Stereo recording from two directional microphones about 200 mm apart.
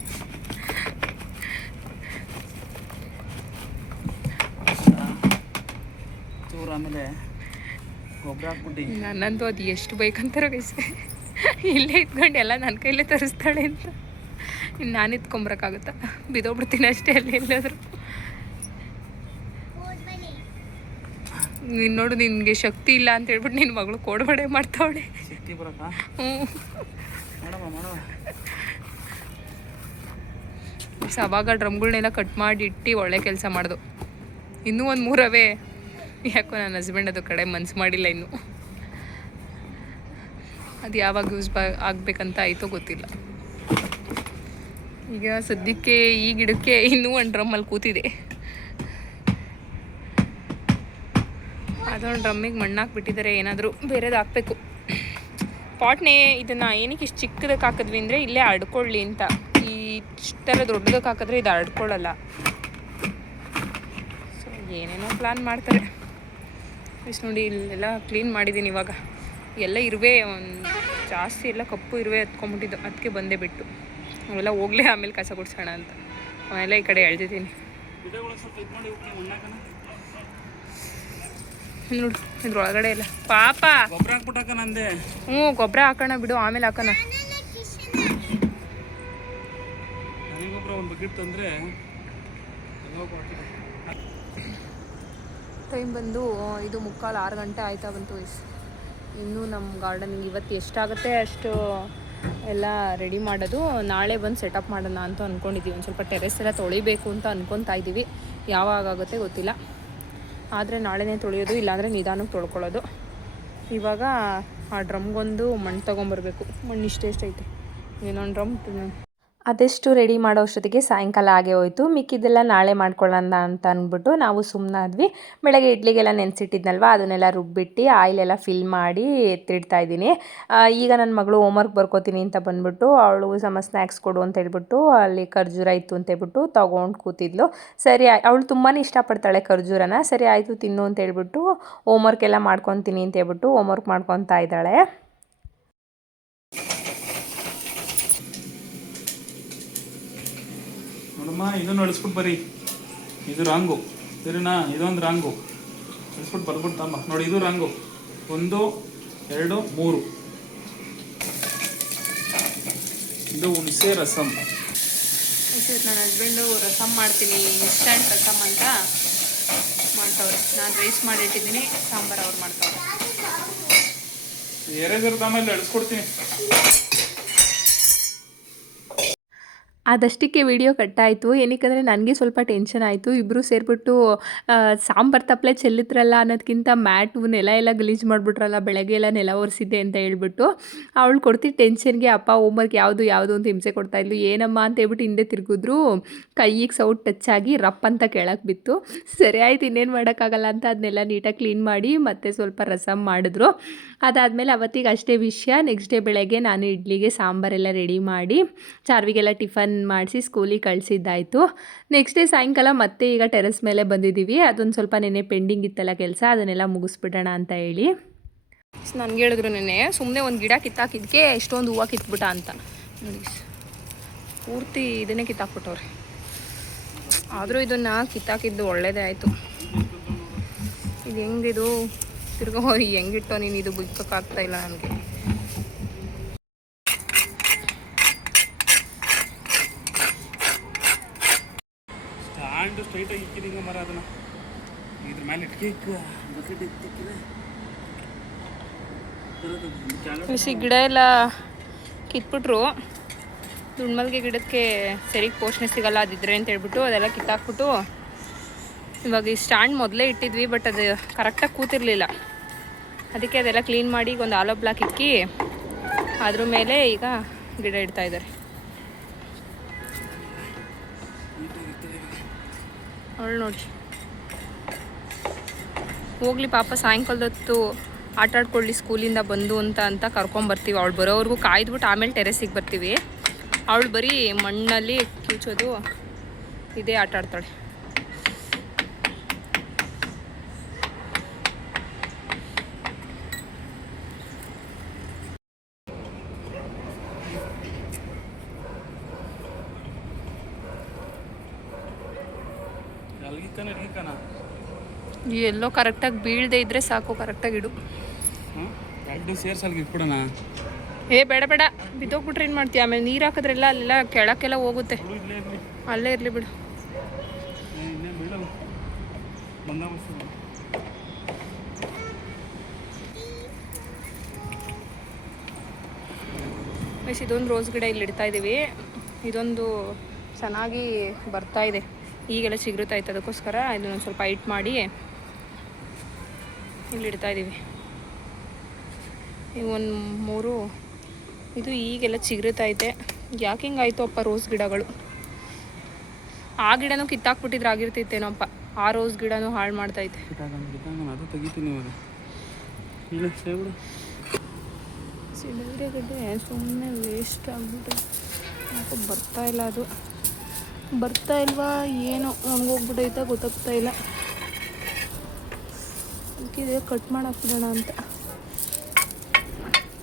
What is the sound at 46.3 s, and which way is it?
Speech, 10° left (ahead or behind).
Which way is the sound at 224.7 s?
5° left (ahead or behind).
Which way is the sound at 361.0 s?
Centre (ahead or behind).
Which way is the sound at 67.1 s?
25° left (ahead or behind).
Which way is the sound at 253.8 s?
10° left (ahead or behind).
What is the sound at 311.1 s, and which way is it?
Speech, 5° right (ahead or behind).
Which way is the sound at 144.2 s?
15° right (ahead or behind).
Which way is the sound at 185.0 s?
30° right (ahead or behind).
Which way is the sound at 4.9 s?
20° left (ahead or behind).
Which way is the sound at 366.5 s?
15° right (ahead or behind).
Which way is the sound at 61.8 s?
10° right (ahead or behind).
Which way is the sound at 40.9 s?
5° right (ahead or behind).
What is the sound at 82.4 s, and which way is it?
Speech, 5° left (ahead or behind).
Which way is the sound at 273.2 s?
Centre (ahead or behind).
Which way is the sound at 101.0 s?
5° right (ahead or behind).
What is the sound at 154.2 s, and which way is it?
A man's voice, 10° left (ahead or behind).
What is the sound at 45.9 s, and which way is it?
Speech, 5° left (ahead or behind).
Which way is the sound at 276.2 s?
5° left (ahead or behind).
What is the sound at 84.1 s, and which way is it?
Speech, 50° left (ahead or behind).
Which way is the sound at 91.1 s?
65° left (ahead or behind).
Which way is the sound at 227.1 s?
10° left (ahead or behind).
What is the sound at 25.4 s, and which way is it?
Speech, 15° left (ahead or behind).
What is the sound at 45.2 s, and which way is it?
Speech, 15° left (ahead or behind).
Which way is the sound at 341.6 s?
10° left (ahead or behind).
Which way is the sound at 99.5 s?
15° right (ahead or behind).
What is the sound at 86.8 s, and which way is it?
Children playing, 60° left (ahead or behind).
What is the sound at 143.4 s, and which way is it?
A woman's voice, 5° right (ahead or behind).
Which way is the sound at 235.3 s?
10° left (ahead or behind).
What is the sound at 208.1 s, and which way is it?
A woman's voice, 25° right (ahead or behind).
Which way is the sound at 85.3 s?
30° left (ahead or behind).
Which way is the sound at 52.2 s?
Centre (ahead or behind).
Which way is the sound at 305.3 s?
Centre (ahead or behind).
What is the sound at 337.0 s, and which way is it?
Speech, 5° left (ahead or behind).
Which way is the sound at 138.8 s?
15° right (ahead or behind).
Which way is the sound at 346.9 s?
Centre (ahead or behind).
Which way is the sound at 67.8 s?
10° left (ahead or behind).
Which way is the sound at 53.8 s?
25° left (ahead or behind).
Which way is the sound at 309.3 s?
50° left (ahead or behind).